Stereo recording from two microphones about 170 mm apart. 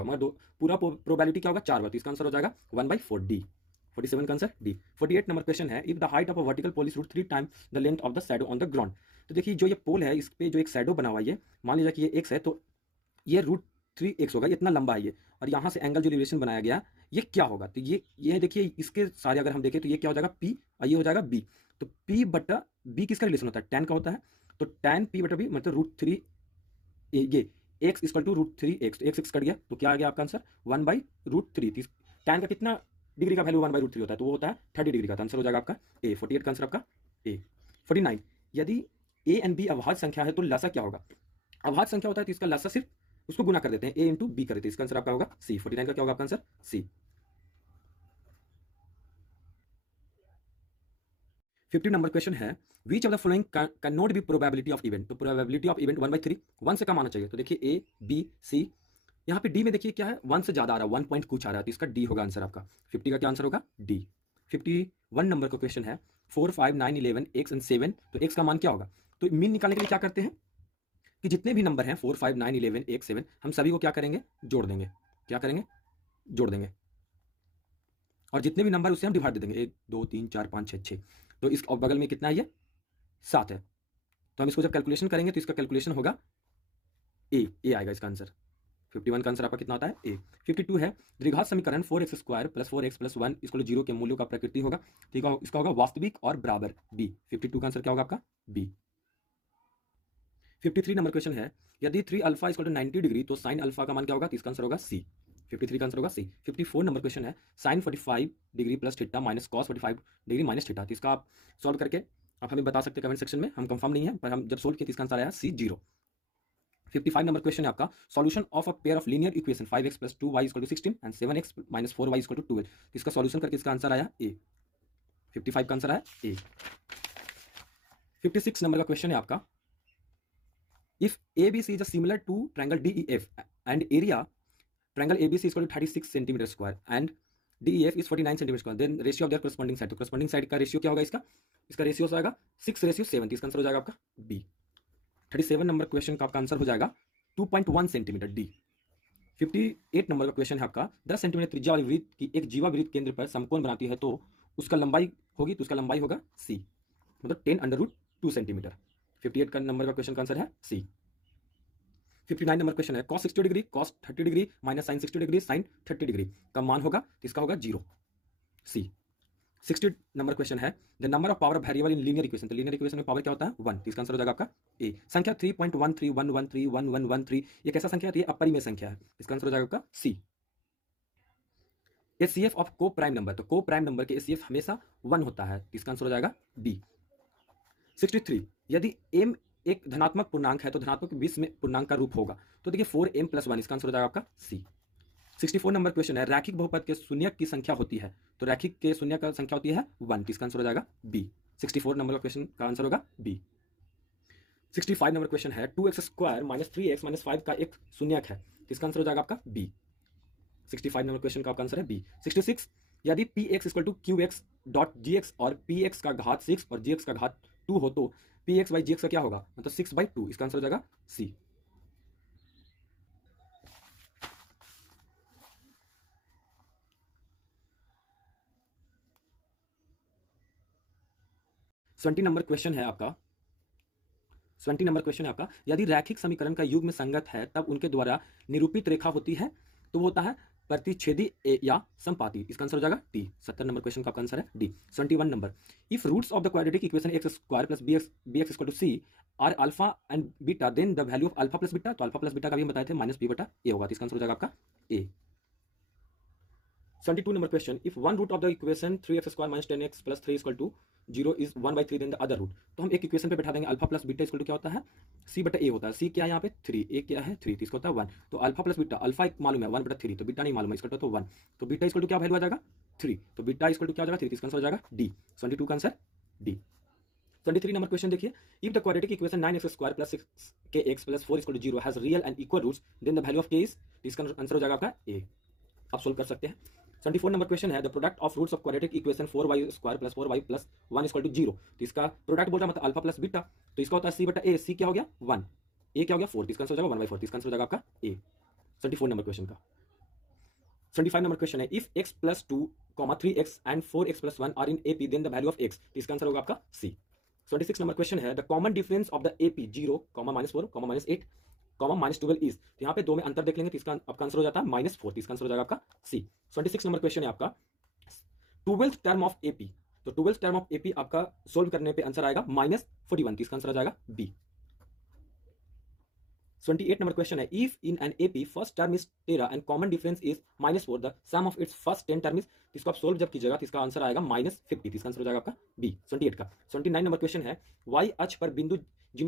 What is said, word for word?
Comma दो, पूरा probability क्या होगा चार बार, तो इसका आंसर हो जाएगा one by four D, forty seven का answer D. Forty eight number question है, if the height of a vertical pole is root three time the length of the shadow on the ground. तो देखिए जो ये पोल है इस पे जो एक शैडो बना हुआ है, मान लीजिए कि ये एक्स है तो ये रूट थ्री एक्स होगा, इतना लंबा है ये, और यहाँ से एंगल जो रिलेशन बनाया गया ये क्या होगा, तो ये ये देखिए इसके सारे अगर हम देखें तो ये क्या हो जाएगा पी और ये हो जाएगा बी। तो पी बटा बी किसका रिलेशन होता है, टेन का होता है, तो टेन पी बटा बी मतलब रूट थ्री ये x equal to root three x, तो एक्स एक्स कट गया तो क्या आ गया आपका answer one by root three. Ten का कितना डिग्री का value one by root three होता है, तो वो होता है थर्टी डिग्री का, तो आंसर हो जाएगा आपका ए। फोर्टी एट का आंसर आपका ए। फोर्टी नाइन, यदि ए एंड बी अभाज्य संख्या है तो लसा क्या होगा, अभाज्य संख्या होता है तो इसका लसा सिर्फ उसको गुना कर देते हैं, ए इंटू बी कर देते हैं, इसका आंसर आपका होगा सी। फोर्टी नाइन का क्या होगा आपका answer C. Fifty number question है, which of the following can not be probability of event. तो probability of event one by three, one से कम आना चाहिए, तो देखिए ए बी सी, यहाँ पे डी में देखिए क्या है वन से ज्यादा आ रहा है, वन पॉइंट कुछ आ रहा है, तो इसका डी होगा आंसर आपका। फिफ्टी का क्या आंसर होगा डी। फिफ्टी वन नंबर का क्वेश्चन है, four five nine eleven x and seven, तो एक्स का मान क्या होगा, तो मीन निकालने के लिए क्या करते हैं कि जितने भी नंबर हैं four five nine eleven x seven, हम सभी को क्या करेंगे जोड़ देंगे, क्या करेंगे जोड़ देंगे, और जितने भी नंबर उससे हम डिवाइड दे देंगे, एक दो तीन चार पाँच छः छः, तो इस और बगल में कितना है ये सात है, तो हम इसको जब कैलकुलेशन करेंगे तो इसका कैलकुलेशन होगा ए, ए आएगा इसका आंसर। फिफ्टी वन का आंसर आपका कितना आता है ए। फिफ्टी टू है, द्विघात समीकरण four x square plus four x plus one इसको जीरो के मूल्यों का प्रकृति होगा, ठीक है, इसका होगा वास्तविक और बराबर बी। फिफ्टी टू का आंसर क्या होगा आपका B. Fifty three number question है, यदि three alpha equal to ninety degree तो साइन अल्फा का मान क्या होगा, तो इसका आंसर होगा सी। फिफ्टी थ्री का आंसर होगा सी। फिफ्टी फोर नंबर क्वेश्चन है, sine forty five degree plus theta minus cos forty five degree minus theta, तो इसका आप सॉल्व करके आप हमें बता सकते हैं कमेंट सेक्शन में, हम कंफर्म नहीं है पर हम जब सोल्व किए तो इसका आंसर आया सी zero. Fifty five number question है आपका, solution of a pair of linear equation five x plus two Y equal to sixteen and seven x minus four Y equal to twelve, इसका solution करके इसका answer आया ए। Fifty five का answer आया ए। Fifty six number का question है आपका, if A B C is similar to triangle D E F and area triangle A B C equal to thirty six centimetre square and D E F is forty nine centimetre square, than ratio of their corresponding side, तो corresponding side का ratio क्या होगा इसका, इसका ratio हो जाएगा six ratio seven, इसका answer हो जाएगा आपका B. Thirty seven number question का आपका आंसर हो जाएगा two point one centimetre D. Fifty eight number का क्वेश्चन है आपका, दस सेंटीमीटर त्रिज्या वाली वृत्त की एक जीवा वृत्त केंद्र पर समकोण बनाती है तो उसका लंबाई होगी, तो उसका लंबाई होगा सी, मतलब tan under root two centimetre. Fifty eight का नंबर का क्वेश्चन का आंसर है सी। फिफ्टी नाइन नंबर क्वेश्चन है, cos sixty degree cos thirty degree minus sine sixty degree sine thirty degree का मान होगा, तो इसका होगा जीरो, सी। सिक्सटी नंबर क्वेश्चन है, the number of power variable in linear equation, तो लीनियर इक्वेशन में पावर क्या होता है वन, तो इसका आंसर हो जाएगा आपका ए। संख्या three point one three one one three one one one three, ये कैसा संख्या है, ये अपरिमेय संख्या है, इसका आंसर हो जाएगा आपका सी। एच सी एफ ऑफ को प्राइम नंबर, तो को प्राइम नंबर के एच सी एफ हमेशा वन होता है, इसका आंसर हो जाएगा बी। सिक्सटी थ्री, यदि m एक धनात्मक पूर्णांक है तो धनात्मक बीस में पूर्णांक का रूप होगा, तो देखिए फोर एम प्लस वन, इसका आंसर हो जाएगा आपका सी। सिक्सटी फोर नंबर क्वेश्चन है, रैखिक बहुपद के शून्यक की संख्या होती है, तो रैखिक के शून्यक का संख्या होती है वन, इसका आंसर हो जाएगा बी। सिक्सटी फोर नंबर का क्वेश्चन का आंसर होगा B. Sixty five number question है, to x square minus three x minus five का एक शून्यक है, तो इसका आंसर हो जाएगा आपका B. Sixty five number question का आपका आंसर है बी। सिक्सटी सिक्स, यदि P x equal to Q x dot G x और पी एक्स का घात सिक्स और जी एक्स का घात टू हो तो P x by ji x का क्या होगा, मतलब सिक्स बाई टू, इसका आंसर हो जाएगा सी। सेवेंटी नंबर क्वेश्चन है आपका सेवेंटी नंबर क्वेश्चन है आपका यदि रैखिक समीकरण का युग्म संगत है तब उनके द्वारा निरूपित रेखा होती है, तो वो होता है प्रतिच्छेदी या संपाती, इसका आंसर हो जाएगा डी। सत्तर नंबर क्वेश्चन का आंसर है D. Seventy one number, if roots of the quadratic equation x square plus B x B x equal to C R alpha and beta, then the value of alpha plus beta, तो alpha plus beta का भी हम बताए थे minus B बटा ए होगा, तो इसका आंसर हो जाएगा आपका ए। Seventy two number question, if one root of the equation three x square minus ten x plus three equal to zero is one by three, then the other route, तो हम एक इक्वेशन पे बैठा देंगे alpha plus beta equal to क्या होता है सी बटा ए होता है, सी क्या है यहाँ पे थ्री, ए क्या है थ्री, तो इसका होता है वन, तो अल्फा प्लस बीटा, अल्फा एक मालूम है वन बटा थ्री, तो बीटा नहीं मालूम है, इसका तो वन, तो बीटा इक्वल टू क्या वैल्यू आ जाएगा थ्री, तो बीटा इक्वल टू क्या हो जाएगा थ्री, इसका आंसर हो जाएगा डी। सेवेंटी टू का answer D. Twenty three number question देखिए, if the quadratic equation nine x square plus six के x plus four equal to zero has real and equal roots, then the value of के is, इसका answer हो जाएगा आपका ए। आप solve कर सकते हैं। सेवेंटी फोर नंबर क्वेश्चन है, the product of roots of quadratic equation four Y square plus four Y plus one equal to zero, तो इसका प्रोडक्ट बोल रहा है मतलब अल्फा प्लस बीटा, तो इसका होता है सी बटा ए, सी क्या हो गया वन, ए क्या हो गया फोर, इसका आंसर हो जाएगा वन बाई फोर, इसका आंसर हो जाएगा आपका ए। सेवेंटी फोर नंबर क्वेश्चन का सेवेंटी फाइव नंबर क्वेश्चन है, if x plus two comma three x and four x plus one are in A P, then the value of x, तो इसका answer होगा आपका सी। Seventy six number question है, the common difference of the A P zero comma minus four comma minus eight comma minus twelve is, तो यहाँ पे दो में अंतर देख लेंगे, तो इसका आपका आंसर हो जाता है माइनस फोर, इसका आंसर हो जाएगा आपका सी। सेवेंटी सिक्स नंबर क्वेश्चन है आपका ट्वेल्थ टर्म ऑफ एपी, तो ट्वेल्थ टर्म ऑफ एपी आपका सोल्व करने पे आंसर आएगा माइनस फोर्टी वन, इसका आंसर आ जाएगा B. Seventy eight number question है, if in an AP first term is Terra and common difference is minus four, the some of its first ten term is, इसको आप solve जब कीजिएगा तो इसका answer आएगा माइनस फिफ्टी, इसका answer हो जाएगा आपका बी। सेवेंटी एट का सेवेंटी नाइन नंबर क्वेश्चन है, वाई अक्ष पर बिंदु जिन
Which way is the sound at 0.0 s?
50° left (ahead or behind).